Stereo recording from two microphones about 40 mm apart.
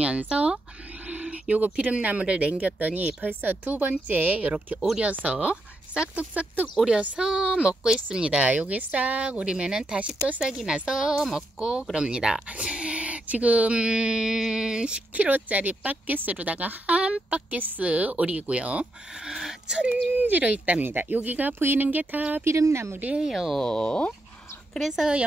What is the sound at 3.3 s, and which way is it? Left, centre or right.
Speech, right.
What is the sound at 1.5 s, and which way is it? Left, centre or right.
Speech, right.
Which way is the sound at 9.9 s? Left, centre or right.
Right.